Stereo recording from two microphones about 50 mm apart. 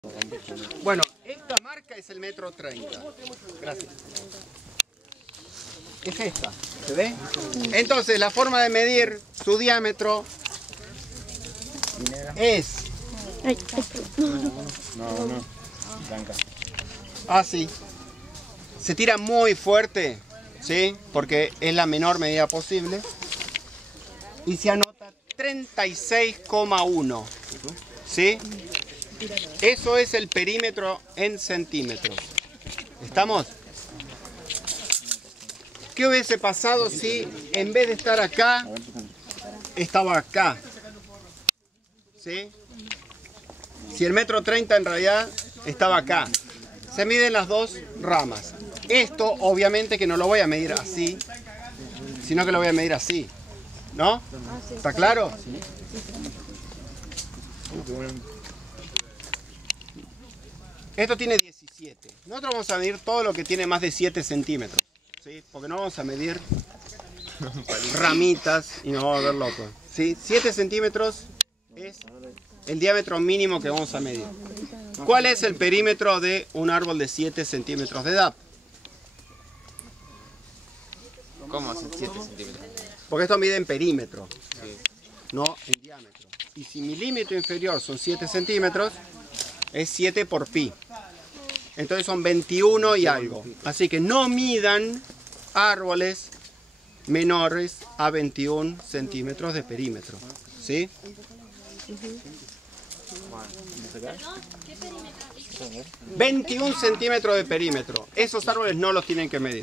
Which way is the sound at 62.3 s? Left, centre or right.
Centre.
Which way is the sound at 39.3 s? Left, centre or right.
Right.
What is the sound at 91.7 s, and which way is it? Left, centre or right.
Speech, centre.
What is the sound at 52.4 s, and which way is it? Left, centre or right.
Speech, centre.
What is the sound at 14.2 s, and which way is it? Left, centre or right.
Speech, right.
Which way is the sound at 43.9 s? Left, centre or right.
Centre.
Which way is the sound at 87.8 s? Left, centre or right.
Centre.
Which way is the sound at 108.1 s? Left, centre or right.
Centre.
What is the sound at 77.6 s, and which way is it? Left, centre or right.
Speech, centre.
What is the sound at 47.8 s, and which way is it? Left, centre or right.
Speech, centre.